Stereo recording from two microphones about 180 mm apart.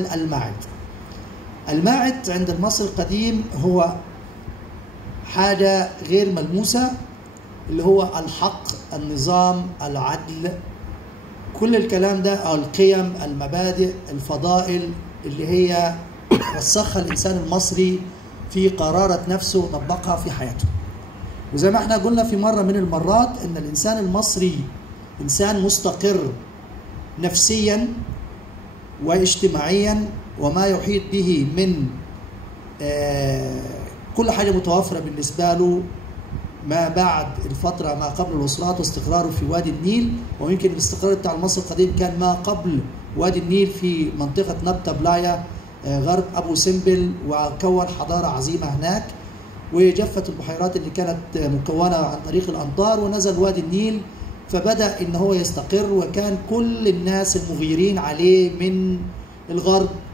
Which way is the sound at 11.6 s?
50° left (ahead or behind).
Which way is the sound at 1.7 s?
50° left (ahead or behind).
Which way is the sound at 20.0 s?
55° left (ahead or behind).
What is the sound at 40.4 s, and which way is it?
A man's voice, 55° left (ahead or behind).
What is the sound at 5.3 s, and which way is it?
A man's voice, 50° left (ahead or behind).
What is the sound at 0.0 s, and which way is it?
A man's voice, 50° left (ahead or behind).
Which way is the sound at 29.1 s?
55° left (ahead or behind).